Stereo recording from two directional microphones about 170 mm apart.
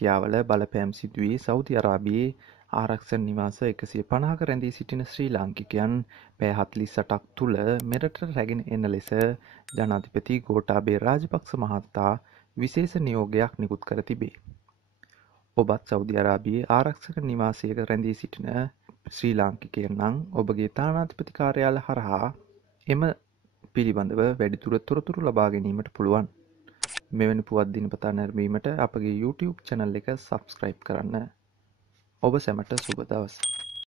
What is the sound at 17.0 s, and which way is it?
Speech, 35° right (ahead or behind).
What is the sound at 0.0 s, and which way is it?
Speech, 40° right (ahead or behind).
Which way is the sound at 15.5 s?
40° right (ahead or behind).